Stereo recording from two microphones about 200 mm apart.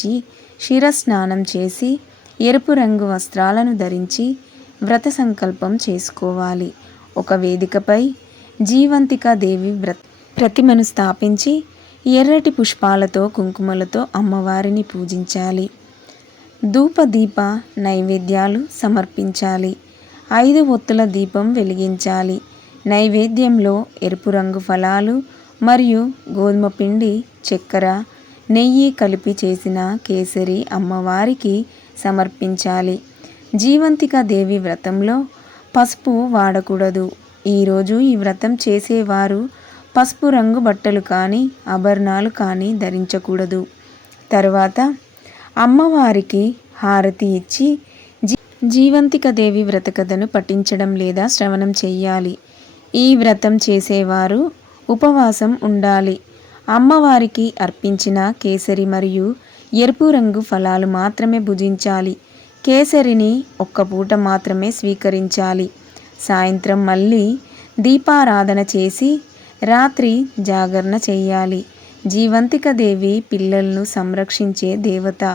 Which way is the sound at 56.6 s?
20° left (ahead or behind).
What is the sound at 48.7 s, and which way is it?
A woman's voice, 25° left (ahead or behind).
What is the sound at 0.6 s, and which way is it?
A woman's voice, 15° left (ahead or behind).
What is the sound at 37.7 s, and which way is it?
A woman's voice, 15° left (ahead or behind).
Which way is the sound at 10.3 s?
30° left (ahead or behind).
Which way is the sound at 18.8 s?
20° left (ahead or behind).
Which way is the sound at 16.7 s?
20° left (ahead or behind).